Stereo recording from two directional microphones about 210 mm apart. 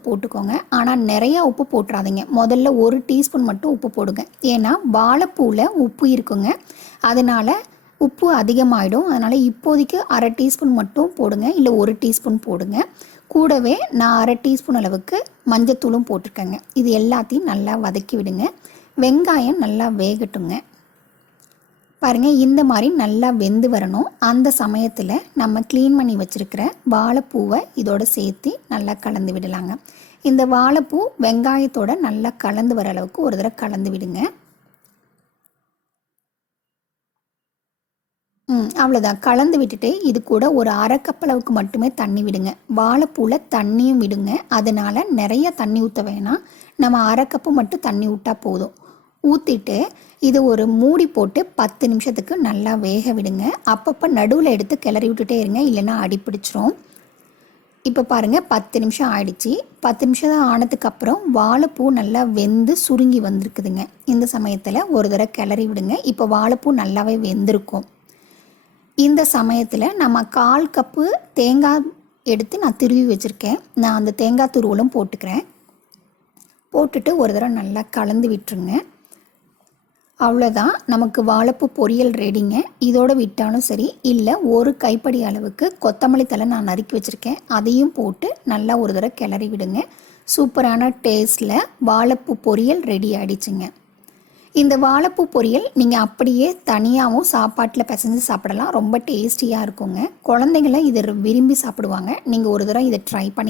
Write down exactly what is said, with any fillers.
போட்டுக்கோங்க. ஆனால் நிறையா உப்பு போட்டுறாதீங்க. முதல்ல ஒரு டீஸ்பூன் மட்டும் உப்பு போடுங்க. ஏன்னா வாழைப்பூவில் உப்பு இருக்குங்க, அதனால் உப்பு அதிகமாகிடும். அதனால் இப்போதைக்கு அரை டீஸ்பூன் மட்டும் போடுங்க, இல்லை ஒரு டீஸ்பூன் போடுங்க. கூடவே நான் அரை டீஸ்பூன் அளவுக்கு மஞ்சத்தூளும் போட்டிருக்கேங்க. இது எல்லாத்தையும் நல்லா வதக்கி விடுங்க. வெங்காயம் நல்லா வேகட்டுங்க. பாருங்கள், இந்த மாதிரி நல்லா வெந்து வரணும். அந்த சமயத்தில் நம்ம க்ளீன் பண்ணி வச்சுருக்கிற வாழைப்பூவை இதோடு சேர்த்து நல்லா கலந்து விடலாங்க. இந்த வாழைப்பூ வெங்காயத்தோடு நல்லா கலந்து வர அளவுக்கு ஒரு தடவை கலந்து விடுங்க. ம் அவ்வளோதான். கலந்து விட்டுட்டு இது கூட ஒரு அரை கப் அளவுக்கு மட்டுமே தண்ணி விடுங்க. வாழைப்பூவில் தண்ணியும் விடுங்க, அதனால் நிறைய தண்ணி ஊற்ற வேணாம். நம்ம அரை கப்பு மட்டும் தண்ணி விட்டால் போதும். ஊற்றிட்டு இது ஒரு மூடி போட்டு பத்து நிமிஷத்துக்கு நல்லா வேக விடுங்க. அப்பப்போ நடுவில் எடுத்து கிளறி விட்டுட்டே இருங்க, இல்லைன்னா அடிப்பிடிச்சிரும். இப்போ பாருங்கள், பத்து நிமிஷம் ஆயிடுச்சு. பத்து நிமிஷம் தான் ஆனதுக்கப்புறம் வாழைப்பூ நல்லா வெந்து சுருங்கி வந்திருக்குதுங்க. இந்த சமயத்தில் ஒரு தடவை கிளறி விடுங்க. இப்போ வாழைப்பூ நல்லாவே வெந்திருக்கும். இந்த சமயத்தில் நம்ம கால் கப்பு தேங்காய் எடுத்து நான் திருவி வச்சுருக்கேன். நான் அந்த தேங்காய் துருவலும் போட்டுக்கிறேன். போட்டுட்டு ஒரு தடவை நல்லா கலந்து விட்டுருங்க. அவ்வளோதான், நமக்கு வாழைப்பூ பொரியல் ரெடிங்க. இதோடு விட்டாலும் சரி, இல்லை ஒரு கைப்படி அளவுக்கு கொத்தமல்லி தழை நான் நறுக்கி வச்சுருக்கேன், அதையும் போட்டு நல்லா ஒரு தடவை கிளறி விடுங்க. சூப்பரான டேஸ்ட்டில் வாழைப்பூ பொரியல் ரெடி ஆகிடுச்சுங்க. இந்த வாழைப்பூ பொரியல் நீங்கள் அப்படியே தனியாகவும் சாப்பாட்டில் பிசைஞ்சு சாப்பிடலாம். ரொம்ப டேஸ்டியாக இருக்குங்க. குழந்தைங்களாம் இதை விரும்பி சாப்பிடுவாங்க. நீங்கள் ஒரு தடவை இதை ட்ரை பண்ணி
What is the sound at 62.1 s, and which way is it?
A woman's voice, 35° left (ahead or behind).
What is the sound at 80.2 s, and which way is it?
A woman's voice, 30° left (ahead or behind).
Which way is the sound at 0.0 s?
35° left (ahead or behind).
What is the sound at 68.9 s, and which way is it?
A woman's voice, 35° left (ahead or behind).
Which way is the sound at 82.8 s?
35° left (ahead or behind).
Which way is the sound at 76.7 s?
30° left (ahead or behind).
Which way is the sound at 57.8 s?
35° left (ahead or behind).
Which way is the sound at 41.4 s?
30° left (ahead or behind).